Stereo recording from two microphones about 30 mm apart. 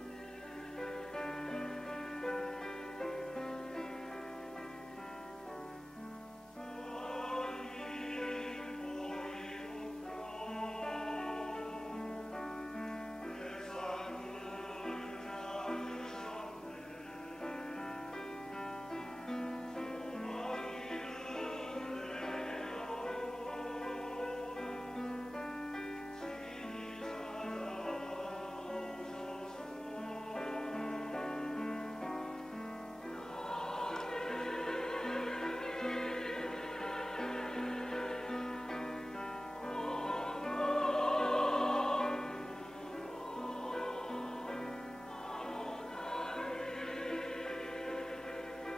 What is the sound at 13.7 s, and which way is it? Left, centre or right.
Chant, centre.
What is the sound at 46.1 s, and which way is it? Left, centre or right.
Choir, left.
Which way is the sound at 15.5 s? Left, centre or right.
Left.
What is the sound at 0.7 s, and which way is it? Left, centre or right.
Music, centre.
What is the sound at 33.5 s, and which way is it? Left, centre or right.
Music, centre.